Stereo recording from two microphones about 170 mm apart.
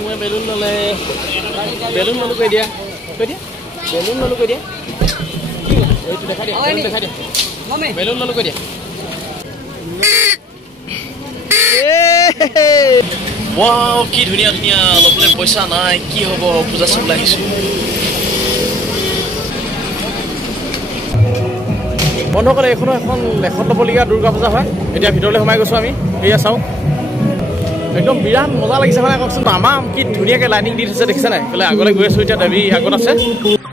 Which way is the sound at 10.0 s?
15° right (ahead or behind).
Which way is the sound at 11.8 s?
20° left (ahead or behind).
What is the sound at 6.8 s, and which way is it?
Speech, 20° left (ahead or behind).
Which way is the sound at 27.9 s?
10° right (ahead or behind).